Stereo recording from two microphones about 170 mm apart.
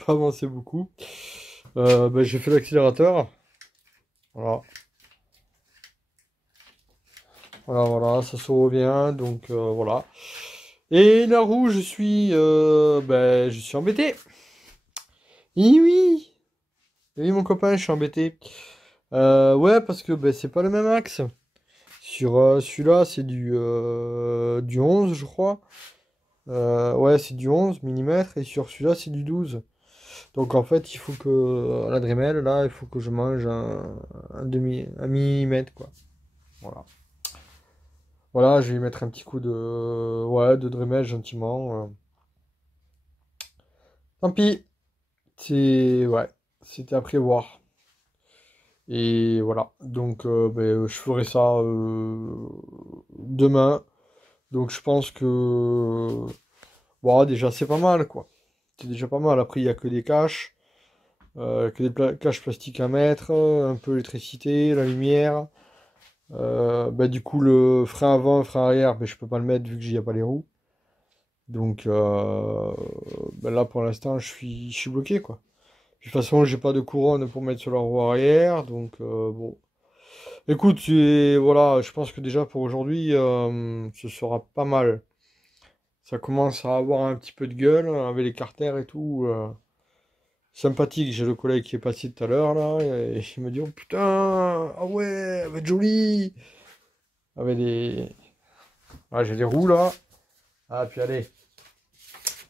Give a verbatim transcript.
pas avancé beaucoup. Euh, bah, j'ai fait l'accélérateur. Voilà. Voilà, voilà, ça s'ouvre bien, donc euh, voilà. Et la roue, je suis, euh, ben, je suis embêté. Et oui, et oui, mon copain, je suis embêté. Euh, ouais, parce que ben, c'est pas le même axe. Sur euh, celui-là, c'est du, euh, du onze, je crois. Euh, ouais, c'est du onze millimètres, et sur celui-là, c'est du douze. Donc en fait, il faut que, à la Dremel, là, il faut que je mange un, un demi, un millimètre, quoi. Voilà. Voilà, je vais mettre un petit coup de, ouais, de Dremel gentiment. Tant pis. C'est, ouais, c'était à prévoir. Et voilà. Donc, euh, ben, je ferai ça euh, demain. Donc, je pense que, bon, déjà, c'est pas mal, quoi. C'est déjà pas mal. Après, il n'y a que des caches, euh, que des pla caches plastiques à mettre, un peu l'électricité, la lumière. Euh, bah, du coup le frein avant, le frein arrière, bah, je peux pas le mettre vu que j'y a pas les roues. Donc euh, bah, là pour l'instant je suis, je suis bloqué quoi. De toute façon j'ai pas de couronne pour mettre sur la roue arrière. Donc euh, bon. Écoute, voilà, je pense que déjà pour aujourd'hui euh, ce sera pas mal. Ça commence à avoir un petit peu de gueule avec les carters et tout. Euh, sympathique, j'ai le collègue qui est passé tout à l'heure là, et il me dit oh putain, ah ouais, elle va être jolie. Avec des. Ah, j'ai des roues là. Ah, puis allez.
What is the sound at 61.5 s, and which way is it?
Speech, centre (ahead or behind).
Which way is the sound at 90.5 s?
Centre (ahead or behind).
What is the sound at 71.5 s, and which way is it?
Speech, centre (ahead or behind).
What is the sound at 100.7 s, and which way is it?
Speech, 15° right (ahead or behind).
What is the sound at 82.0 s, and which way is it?
Speech, 5° left (ahead or behind).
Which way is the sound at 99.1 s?
10° left (ahead or behind).